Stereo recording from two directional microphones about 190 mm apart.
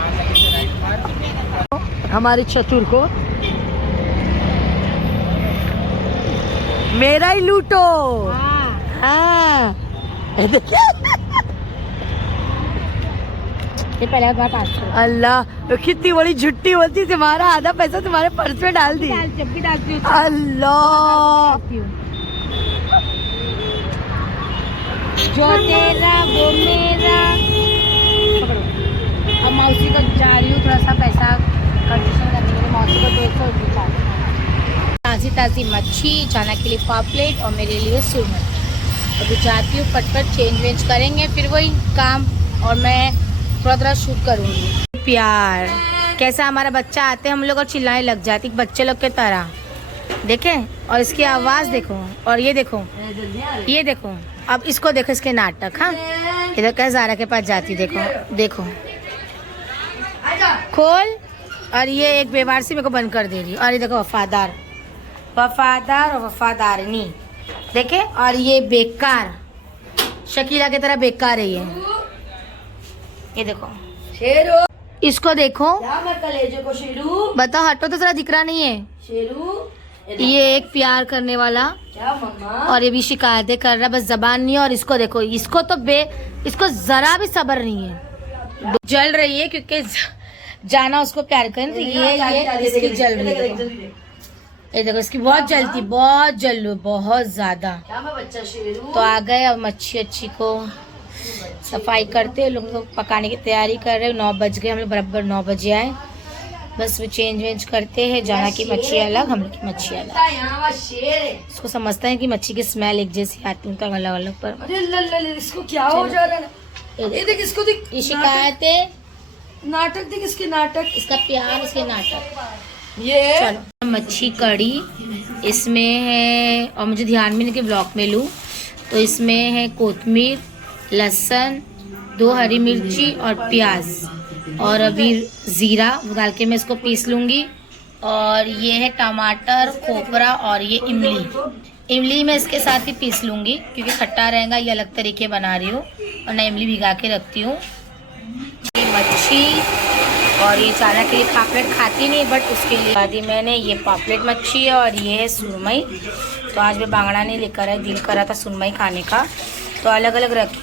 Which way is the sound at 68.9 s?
10° left (ahead or behind).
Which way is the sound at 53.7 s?
10° left (ahead or behind).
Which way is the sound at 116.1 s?
20° left (ahead or behind).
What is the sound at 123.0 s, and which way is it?
Speech, 35° left (ahead or behind).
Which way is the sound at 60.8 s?
5° left (ahead or behind).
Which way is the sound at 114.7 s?
35° left (ahead or behind).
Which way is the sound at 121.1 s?
30° right (ahead or behind).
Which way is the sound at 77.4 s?
15° left (ahead or behind).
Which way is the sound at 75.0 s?
10° left (ahead or behind).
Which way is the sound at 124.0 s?
5° left (ahead or behind).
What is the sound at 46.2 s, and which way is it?
A woman's voice, 5° left (ahead or behind).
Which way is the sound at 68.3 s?
20° left (ahead or behind).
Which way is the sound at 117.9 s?
10° right (ahead or behind).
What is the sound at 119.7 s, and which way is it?
A woman's voice, 5° left (ahead or behind).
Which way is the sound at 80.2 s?
25° left (ahead or behind).